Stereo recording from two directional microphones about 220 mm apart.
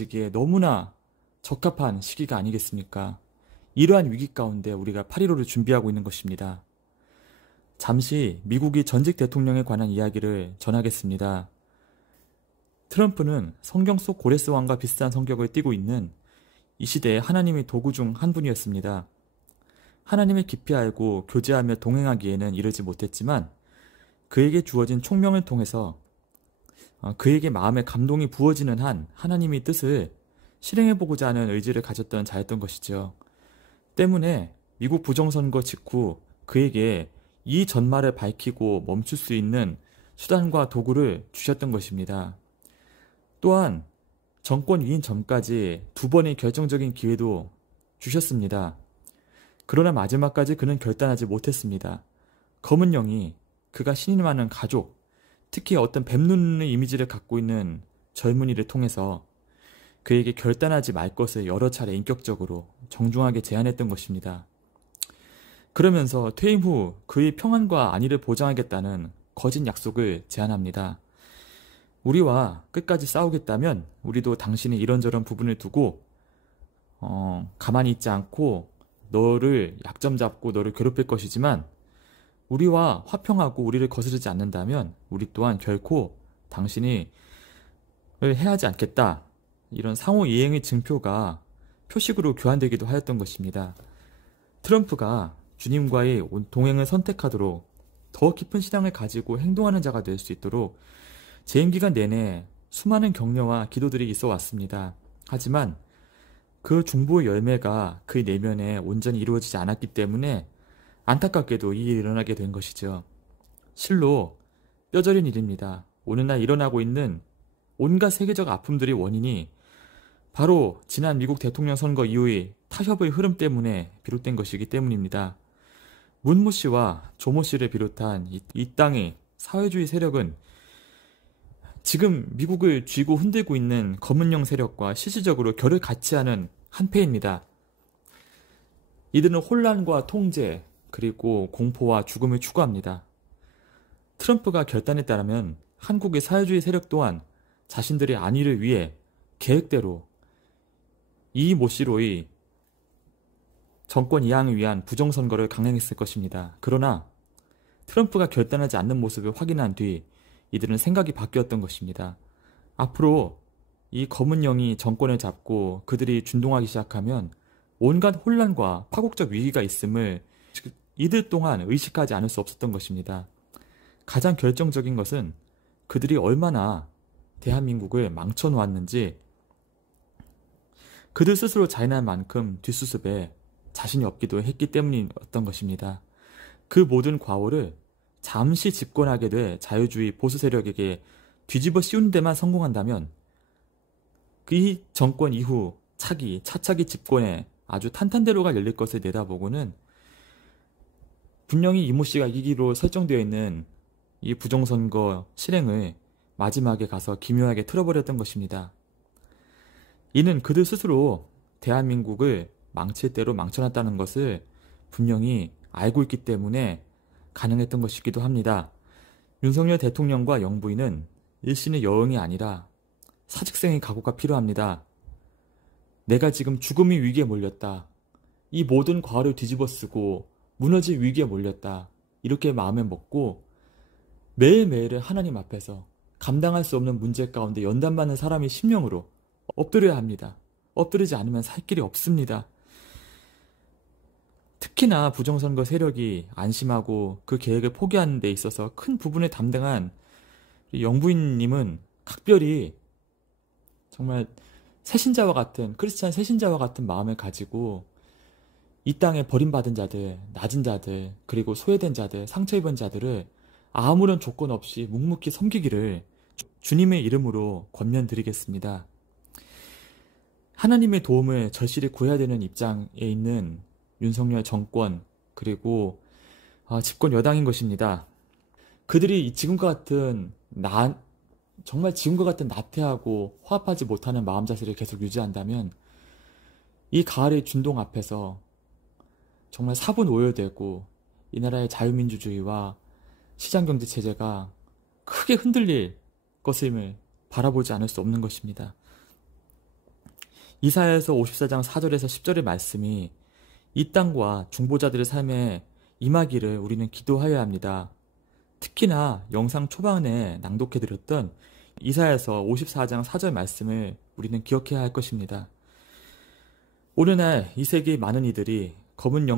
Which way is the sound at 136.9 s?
45° right (ahead or behind).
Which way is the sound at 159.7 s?
45° right (ahead or behind).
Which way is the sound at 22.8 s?
50° right (ahead or behind).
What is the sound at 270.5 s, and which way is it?
Speech, 40° right (ahead or behind).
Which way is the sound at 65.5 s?
45° right (ahead or behind).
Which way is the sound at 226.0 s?
40° right (ahead or behind).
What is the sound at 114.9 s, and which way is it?
Speech, 45° right (ahead or behind).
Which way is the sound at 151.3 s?
45° right (ahead or behind).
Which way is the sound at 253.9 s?
35° right (ahead or behind).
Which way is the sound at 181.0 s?
50° right (ahead or behind).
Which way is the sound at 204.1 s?
45° right (ahead or behind).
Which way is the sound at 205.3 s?
45° right (ahead or behind).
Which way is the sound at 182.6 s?
45° right (ahead or behind).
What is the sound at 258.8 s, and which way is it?
Speech, 35° right (ahead or behind).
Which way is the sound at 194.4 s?
45° right (ahead or behind).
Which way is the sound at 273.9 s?
35° right (ahead or behind).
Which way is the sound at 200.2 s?
45° right (ahead or behind).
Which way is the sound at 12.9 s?
50° right (ahead or behind).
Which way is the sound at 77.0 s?
45° right (ahead or behind).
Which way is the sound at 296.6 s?
35° right (ahead or behind).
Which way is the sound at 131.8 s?
45° right (ahead or behind).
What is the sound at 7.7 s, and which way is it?
Speech, 50° right (ahead or behind).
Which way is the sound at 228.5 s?
35° right (ahead or behind).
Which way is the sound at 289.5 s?
35° right (ahead or behind).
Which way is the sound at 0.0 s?
40° right (ahead or behind).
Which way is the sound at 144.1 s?
45° right (ahead or behind).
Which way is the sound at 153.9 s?
45° right (ahead or behind).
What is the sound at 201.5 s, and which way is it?
Speech, 40° right (ahead or behind).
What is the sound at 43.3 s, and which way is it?
Speech, 45° right (ahead or behind).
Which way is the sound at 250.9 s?
40° right (ahead or behind).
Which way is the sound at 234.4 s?
35° right (ahead or behind).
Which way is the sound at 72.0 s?
50° right (ahead or behind).